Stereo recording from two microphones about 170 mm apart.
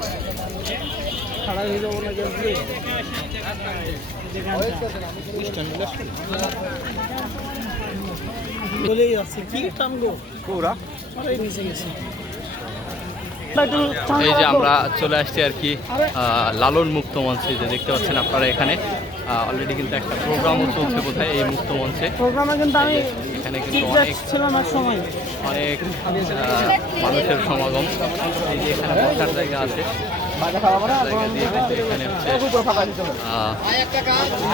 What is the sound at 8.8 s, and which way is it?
Speech, 40° left (ahead or behind).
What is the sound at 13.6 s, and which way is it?
Speech, 5° left (ahead or behind).